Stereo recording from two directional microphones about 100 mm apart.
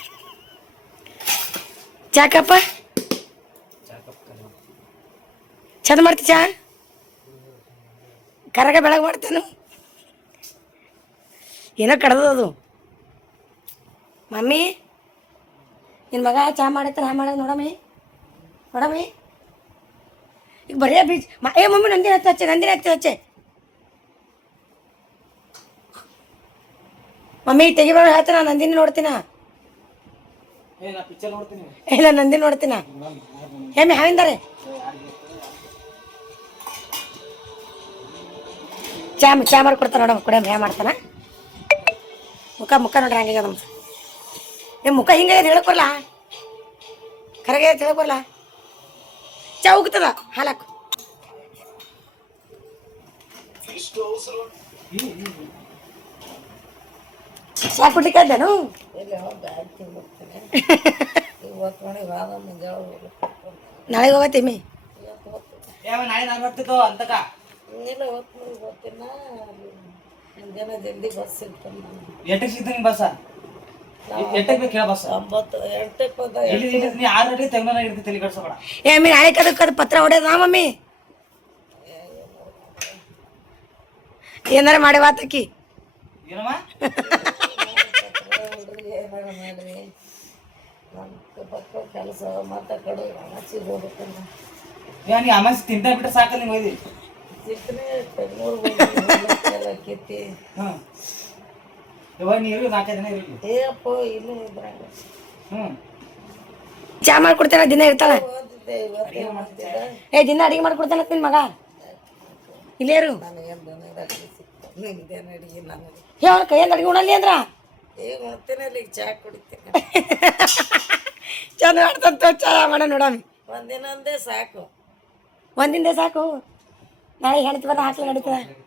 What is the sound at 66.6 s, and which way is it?
Speech, 15° right (ahead or behind).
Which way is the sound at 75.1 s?
80° right.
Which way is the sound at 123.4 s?
45° right (ahead or behind).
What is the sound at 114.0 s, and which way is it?
A man's voice, 35° right (ahead or behind).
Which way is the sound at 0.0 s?
15° right (ahead or behind).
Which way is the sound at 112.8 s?
5° right (ahead or behind).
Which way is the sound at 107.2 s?
15° left (ahead or behind).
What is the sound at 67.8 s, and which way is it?
Speech, 80° right.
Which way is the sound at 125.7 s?
15° right (ahead or behind).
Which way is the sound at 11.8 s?
10° right (ahead or behind).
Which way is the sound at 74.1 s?
55° right (ahead or behind).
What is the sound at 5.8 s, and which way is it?
A woman's voice, centre (ahead or behind).